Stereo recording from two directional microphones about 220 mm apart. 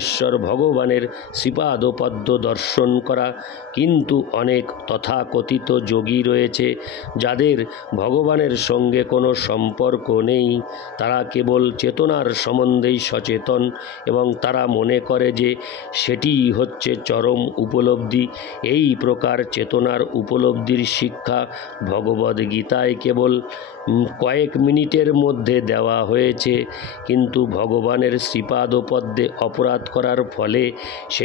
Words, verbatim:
ঈশ্বর ভগবানের শ্রীপাদ পদ্ম দর্শন করা। কিন্তু অনেক তথাকথিত যোগী রয়েছে যাদের ভগবানের সঙ্গে কোনো সম্পর্ক নেই, তারা কেবল চেতনার সম্বন্ধেই সচেতন এবং তারা মনে করে যে সেটিই হচ্ছে চরম উপলব্ধি। এই প্রকার চেতনার উপলব্ধির শিক্ষা ভগবদ্গীতায় কেবল কয়েক মিনিটের মধ্যে দেওয়া হয়েছে, কিন্তু ভগবানের শ্রীপাদ পদ্মে অপরাধ করার ফলে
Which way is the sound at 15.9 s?
50° left (ahead or behind).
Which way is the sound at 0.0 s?
50° left (ahead or behind).